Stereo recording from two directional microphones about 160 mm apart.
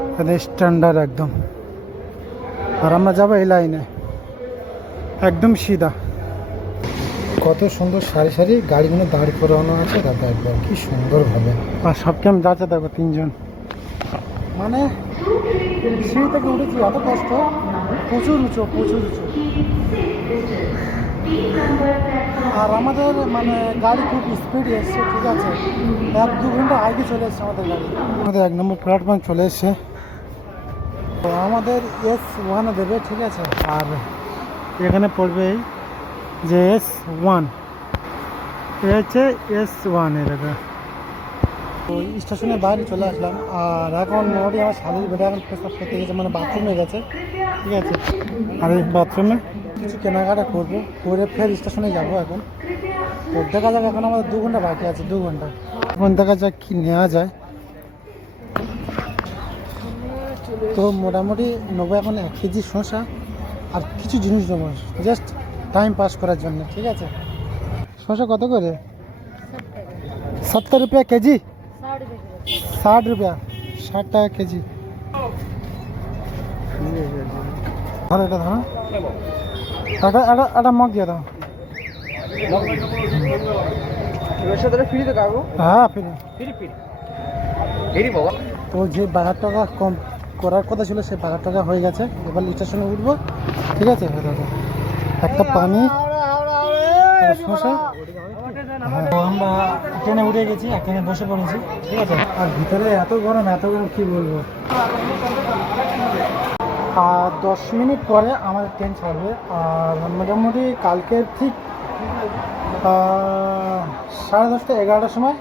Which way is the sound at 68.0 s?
35° right (ahead or behind).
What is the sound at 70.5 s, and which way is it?
Speech, 25° right (ahead or behind).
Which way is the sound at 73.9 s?
40° right (ahead or behind).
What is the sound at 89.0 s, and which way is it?
Speech, 20° right (ahead or behind).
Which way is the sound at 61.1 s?
20° right (ahead or behind).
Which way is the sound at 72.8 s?
25° right (ahead or behind).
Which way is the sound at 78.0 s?
20° left (ahead or behind).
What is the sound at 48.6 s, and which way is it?
Speech, 5° left (ahead or behind).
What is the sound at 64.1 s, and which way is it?
Speech, 25° right (ahead or behind).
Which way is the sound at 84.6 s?
70° right (ahead or behind).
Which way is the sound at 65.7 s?
20° right (ahead or behind).